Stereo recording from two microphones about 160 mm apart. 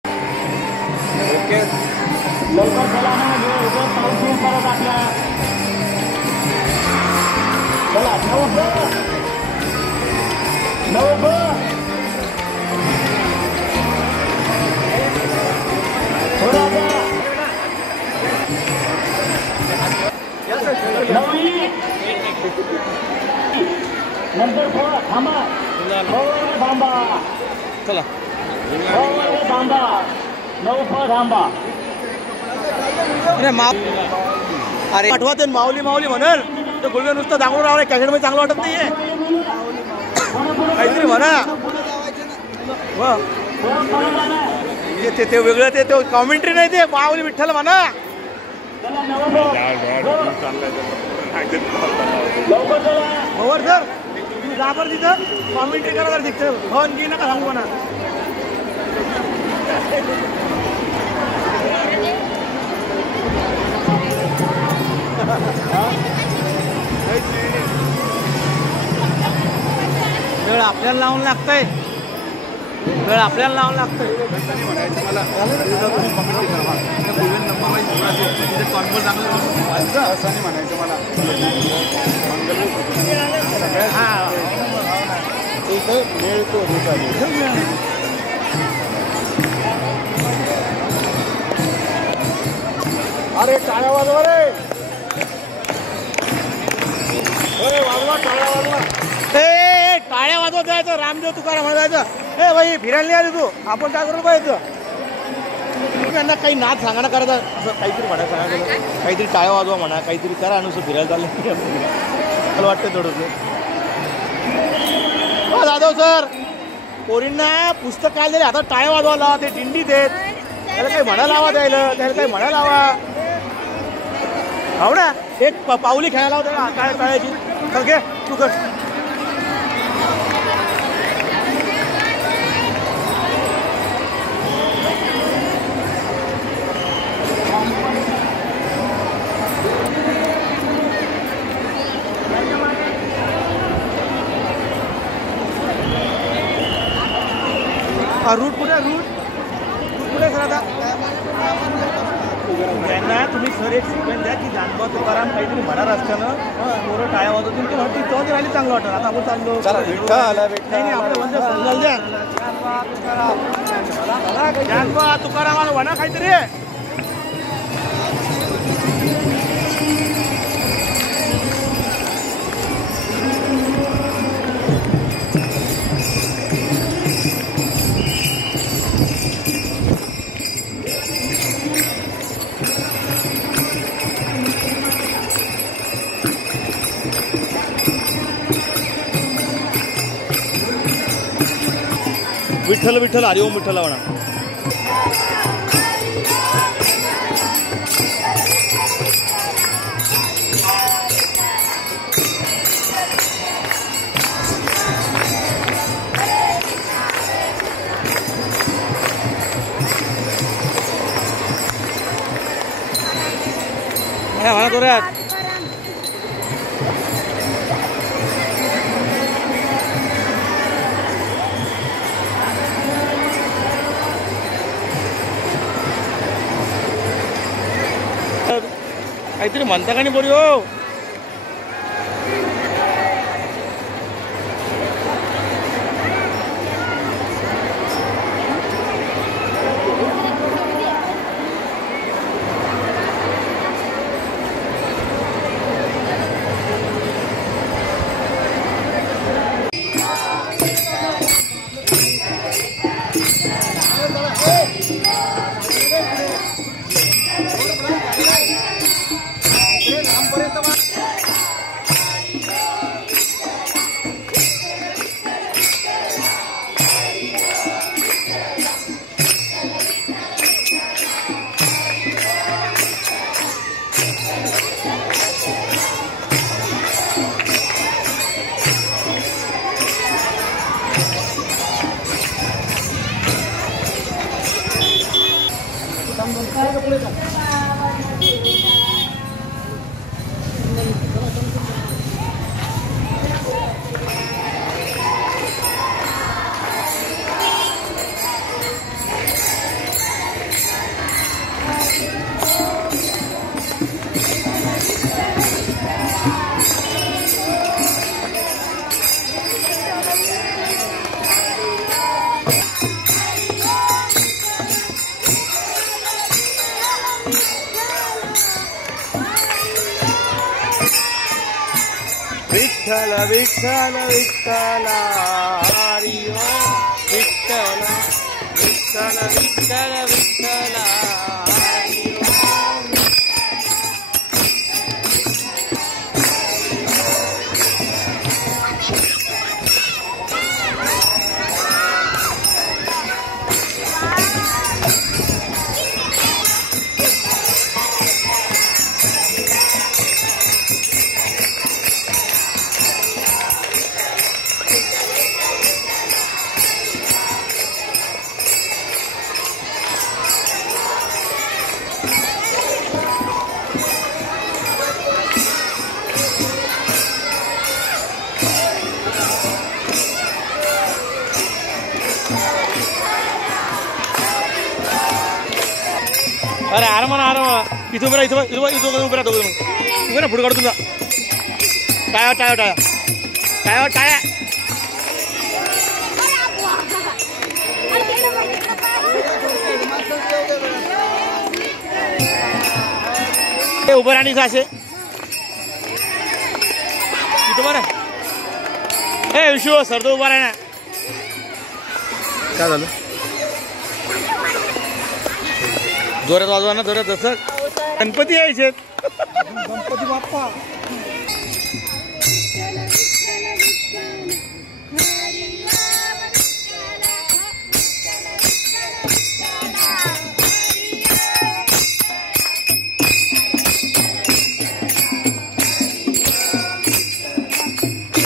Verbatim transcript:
लवकर चला ना म्हणजे उद्या पाऊस येईल परत आपला. चला नऊ ब नऊ ब नवी नंतर थोडा थांबा थांबा चला थांबा नऊ फ थांबा. अरे मा अरे आठवत माऊली माऊली म्हणाल तर गुलवे नुसतं दांगडून राहिलं कॅसेटमध्ये चांगलं वाटत नाहीये काहीतरी म्हणा. ते ते वेगळं ते तो कॉमेंट्री नाही ते माऊली विठ्ठल म्हणा. होवर सर तुम्ही जाबर तिथं कॉमेंट्री करा जर दिसतं फोन की नका सांगू म्हणा. वेळ आपल्याला लावून लागतंय वेळ आपल्याला लावून लागतंय म्हणायचं मला असं नाही म्हणायचं मला. हा मिळतो अरे टाळ्या वाजवा रे वाजवा टाळ्या वाजवा. ए टाळ्या वाजवत जायचं रामदेव तुकाराम म्हणायचं. ए भाई फिरायला नाही आली तू आपण काय करू पाहिजे त्यांना काही नाच सांगा ना करायचं असं काहीतरी म्हणा सांगा काहीतरी टाळ्या वाजवा म्हणा काहीतरी करा नुसतं फिरायला चाललं मला वाटतं थोडंसं. हो जाधव सर पोरींना पुस्तक काढलेले आता टाळ्या वाजवायला ते दिंडीत आहेत त्याला काही म्हणा लावा द्यायला त्याला काही म्हणा लावा हो ना. एक पाऊली खेळायला होता टाळ्या टाळ्याची चल घे तू कर. रूट कुठे रूट कुठे सर आता त्यांना तुम्ही सर एक सेकंड द्या की जानबा तुकाराम काहीतरी म्हणणार असताना पोरं टाळ्या वाजवतील ते वाटते तेव्हा ते राहिली चांगलं वाटतं. आता आपण चाललो नाही आपलं म्हणजे समजाल द्या जानबा तुकारामाला म्हणा काहीतरी. विठ्ठल विठ्ठल हरिओम विठ्ठल म्हणा. म्हणा तो रे काहीतरी म्हणता का नाही बोरी हो. विठ्ठल विठ्ठल विठ्ठल हरि ओम विठ्ठल विठ्ठल विठ्ठल विठ्ठल हरि ओम अरे आराम ना आराम इथं बरं इथं इथं इथं उभं राहतो उभं पुढे काढतो तुमचा टाया टाया टाया टाया टाया उभं राहणे इथं असे इथं बरं हे विशू सर तो उभा राहा ना काय झालं जोरात वाजवा ना जोरात जसं गणपती यायचे गणपती बाप्पा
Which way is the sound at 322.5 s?
20° left (ahead or behind).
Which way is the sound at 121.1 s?
15° left (ahead or behind).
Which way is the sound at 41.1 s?
5° left (ahead or behind).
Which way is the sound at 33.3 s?
20° left (ahead or behind).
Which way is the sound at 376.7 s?
Centre (ahead or behind).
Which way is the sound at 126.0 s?
25° left (ahead or behind).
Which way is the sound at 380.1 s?
Centre (ahead or behind).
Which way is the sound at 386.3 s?
35° right (ahead or behind).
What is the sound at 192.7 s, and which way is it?
Speech, 35° left (ahead or behind).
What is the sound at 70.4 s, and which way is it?
Speech, 25° right (ahead or behind).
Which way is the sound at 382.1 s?
5° left (ahead or behind).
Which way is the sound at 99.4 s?
20° left (ahead or behind).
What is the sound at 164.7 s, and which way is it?
Speech, 15° right (ahead or behind).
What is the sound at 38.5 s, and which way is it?
A man's voice, 5° right (ahead or behind).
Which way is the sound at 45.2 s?
5° left (ahead or behind).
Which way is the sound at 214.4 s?
15° left (ahead or behind).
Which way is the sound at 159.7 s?
Centre (ahead or behind).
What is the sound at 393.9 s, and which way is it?
Speech, 5° left (ahead or behind).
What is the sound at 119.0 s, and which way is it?
Speech, 15° left (ahead or behind).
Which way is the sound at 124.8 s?
20° left (ahead or behind).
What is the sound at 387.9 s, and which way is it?
Jingle bell, 30° right (ahead or behind).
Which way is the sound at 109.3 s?
30° left (ahead or behind).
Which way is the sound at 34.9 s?
20° left (ahead or behind).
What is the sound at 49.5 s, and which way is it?
Speech, 55° left (ahead or behind).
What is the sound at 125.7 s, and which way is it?
Speech, centre (ahead or behind).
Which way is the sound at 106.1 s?
20° left (ahead or behind).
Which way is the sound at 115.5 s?
25° left (ahead or behind).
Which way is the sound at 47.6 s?
5° left (ahead or behind).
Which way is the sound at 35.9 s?
5° left (ahead or behind).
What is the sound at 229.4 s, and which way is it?
Speech, 10° left (ahead or behind).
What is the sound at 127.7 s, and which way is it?
Speech, 15° left (ahead or behind).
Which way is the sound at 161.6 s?
20° right (ahead or behind).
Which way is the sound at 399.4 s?
5° left (ahead or behind).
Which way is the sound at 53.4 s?
20° right (ahead or behind).